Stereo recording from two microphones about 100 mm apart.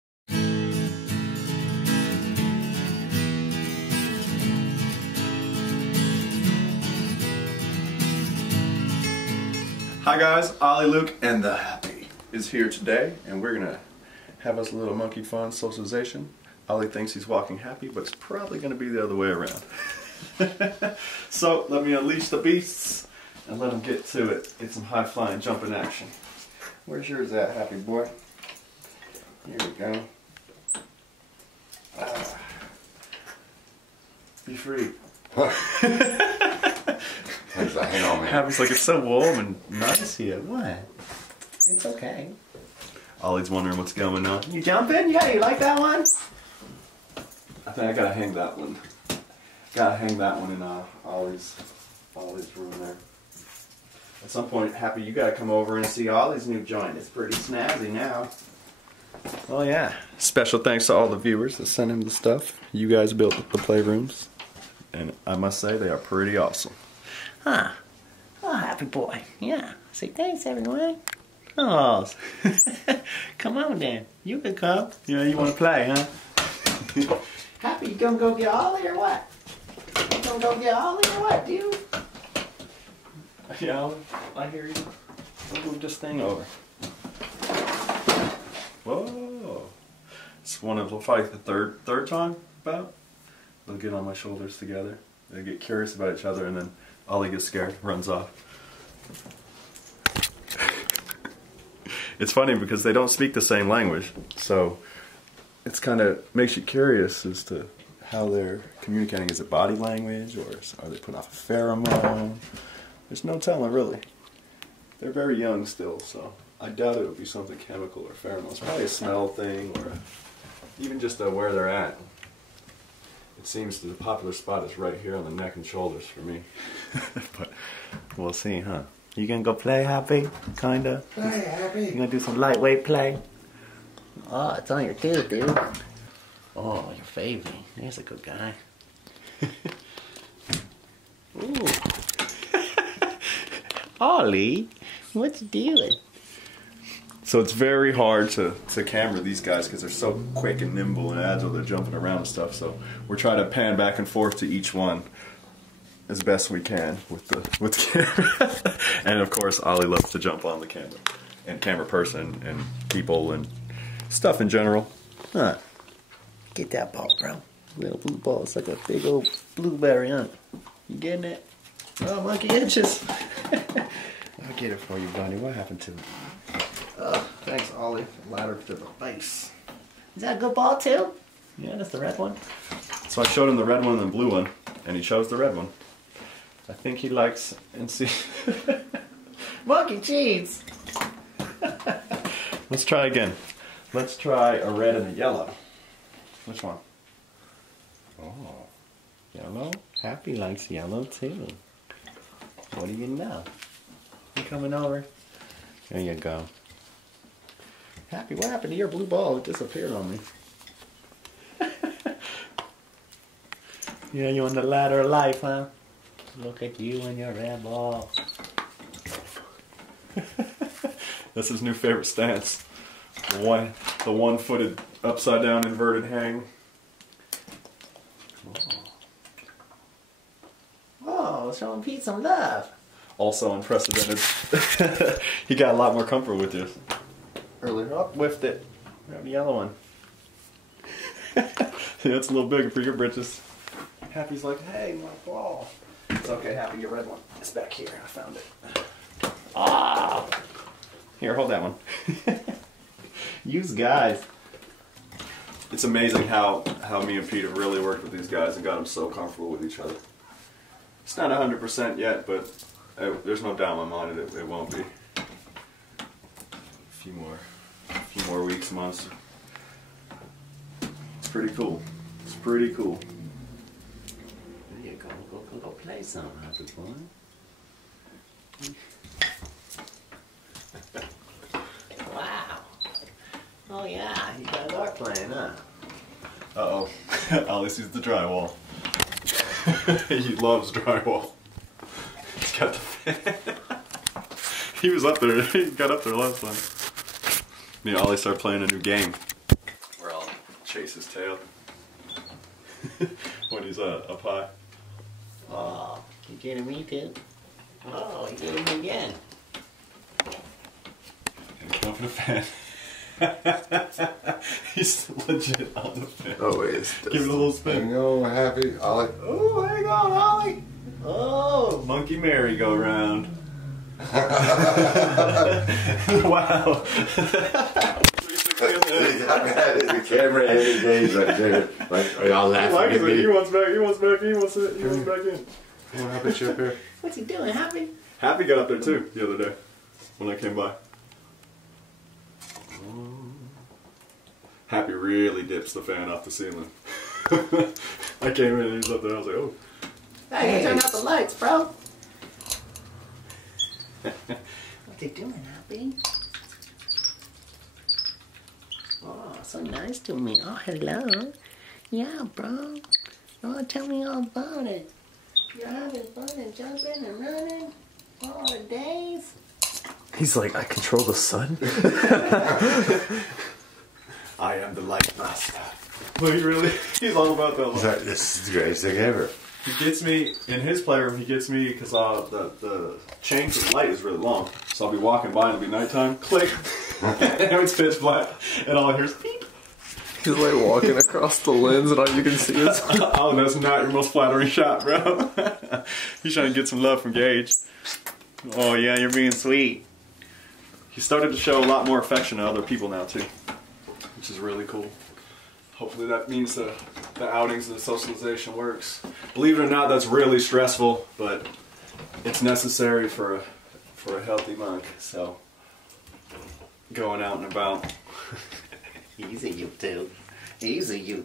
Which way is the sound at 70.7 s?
20° left (ahead or behind).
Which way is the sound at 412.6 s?
30° right (ahead or behind).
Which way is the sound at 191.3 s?
20° right (ahead or behind).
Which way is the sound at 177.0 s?
40° right (ahead or behind).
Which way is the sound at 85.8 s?
10° right (ahead or behind).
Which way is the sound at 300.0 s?
20° right (ahead or behind).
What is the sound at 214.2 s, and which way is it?
Speech, 20° right (ahead or behind).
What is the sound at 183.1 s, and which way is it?
Speech, 35° right (ahead or behind).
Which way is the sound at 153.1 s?
60° left (ahead or behind).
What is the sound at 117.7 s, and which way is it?
Speech, 60° left (ahead or behind).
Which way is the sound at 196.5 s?
15° right (ahead or behind).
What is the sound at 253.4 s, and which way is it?
Speech, 30° right (ahead or behind).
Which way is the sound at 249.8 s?
25° right (ahead or behind).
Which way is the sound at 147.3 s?
25° right (ahead or behind).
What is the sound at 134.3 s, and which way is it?
Speech, 10° left (ahead or behind).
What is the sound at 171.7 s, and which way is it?
Speech, 25° right (ahead or behind).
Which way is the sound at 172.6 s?
40° right (ahead or behind).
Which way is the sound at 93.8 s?
15° left (ahead or behind).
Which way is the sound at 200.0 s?
25° right (ahead or behind).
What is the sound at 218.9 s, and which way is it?
Bathtub, centre (ahead or behind).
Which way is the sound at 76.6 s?
Centre (ahead or behind).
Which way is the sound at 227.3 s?
40° left (ahead or behind).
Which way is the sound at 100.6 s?
20° left (ahead or behind).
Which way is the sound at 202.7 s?
30° right (ahead or behind).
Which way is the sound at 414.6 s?
15° right (ahead or behind).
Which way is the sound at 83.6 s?
Centre (ahead or behind).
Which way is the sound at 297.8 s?
Centre (ahead or behind).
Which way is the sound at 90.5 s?
5° left (ahead or behind).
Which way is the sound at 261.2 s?
Centre (ahead or behind).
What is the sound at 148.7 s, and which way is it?
Speech, 20° left (ahead or behind).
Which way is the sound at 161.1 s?
5° right (ahead or behind).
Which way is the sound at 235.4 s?
Centre (ahead or behind).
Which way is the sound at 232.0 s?
Centre (ahead or behind).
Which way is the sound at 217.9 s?
10° left (ahead or behind).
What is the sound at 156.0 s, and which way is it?
Speech, 25° left (ahead or behind).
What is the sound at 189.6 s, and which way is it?
Speech, 20° right (ahead or behind).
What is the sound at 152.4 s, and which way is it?
Speech, 75° left (ahead or behind).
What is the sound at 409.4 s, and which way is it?
Speech, 25° right (ahead or behind).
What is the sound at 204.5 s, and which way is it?
Speech, 10° right (ahead or behind).